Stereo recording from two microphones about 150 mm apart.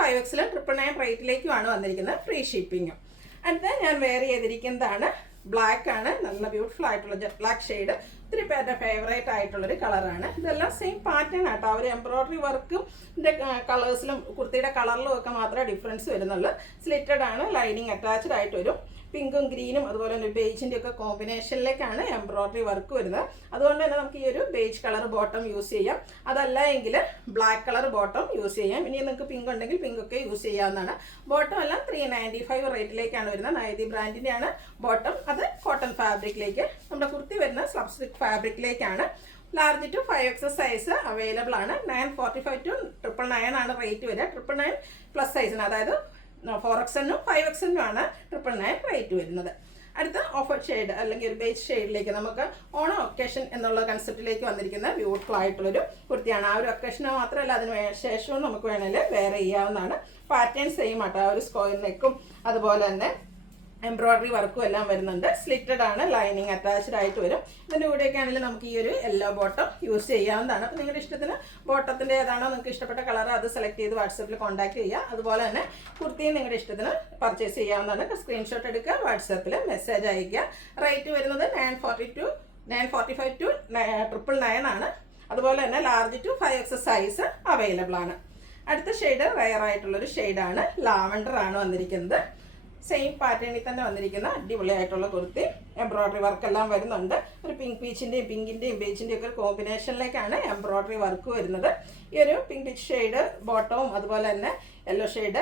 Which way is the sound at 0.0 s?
15° right (ahead or behind).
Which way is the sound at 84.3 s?
15° right (ahead or behind).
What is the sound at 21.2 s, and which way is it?
A woman's voice, 15° right (ahead or behind).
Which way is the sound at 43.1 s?
15° right (ahead or behind).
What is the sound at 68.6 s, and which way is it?
A woman's voice, 15° right (ahead or behind).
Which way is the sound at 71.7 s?
15° right (ahead or behind).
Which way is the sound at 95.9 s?
15° right (ahead or behind).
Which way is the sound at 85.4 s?
15° right (ahead or behind).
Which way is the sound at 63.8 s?
15° right (ahead or behind).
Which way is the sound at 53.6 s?
15° right (ahead or behind).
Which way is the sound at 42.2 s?
15° right (ahead or behind).